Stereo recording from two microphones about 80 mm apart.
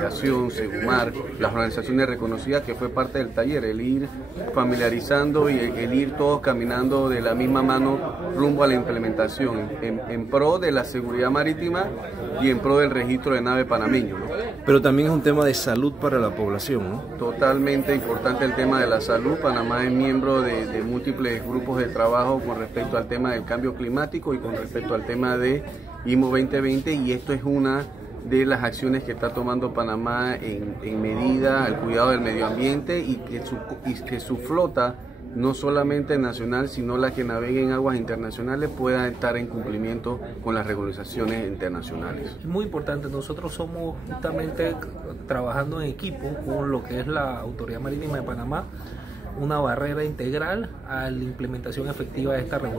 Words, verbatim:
Segumar, las organizaciones reconocidas, que fue parte del taller, el ir familiarizando y el, el ir todos caminando de la misma mano rumbo a la implementación en, en pro de la seguridad marítima y en pro del registro de nave panameño, ¿no? Pero también es un tema de salud para la población, ¿no? Totalmente importante el tema de la salud. Panamá es miembro de, de múltiples grupos de trabajo con respecto al tema del cambio climático y con respecto al tema de I M O veinte veinte, y esto es una de las acciones que está tomando Panamá en, en medida al cuidado del medio ambiente, y que, su, y que su flota, no solamente nacional, sino la que navegue en aguas internacionales, pueda estar en cumplimiento con las regulaciones internacionales. Es muy importante, nosotros somos justamente trabajando en equipo con lo que es la Autoridad Marítima de Panamá, una barrera integral a la implementación efectiva de esta regulación.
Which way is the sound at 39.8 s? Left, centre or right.
Left.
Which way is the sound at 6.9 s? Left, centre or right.
Left.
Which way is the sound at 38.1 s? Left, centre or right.
Centre.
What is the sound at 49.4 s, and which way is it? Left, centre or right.
Speech, left.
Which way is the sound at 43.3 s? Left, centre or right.
Left.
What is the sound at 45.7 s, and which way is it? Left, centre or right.
Speech, left.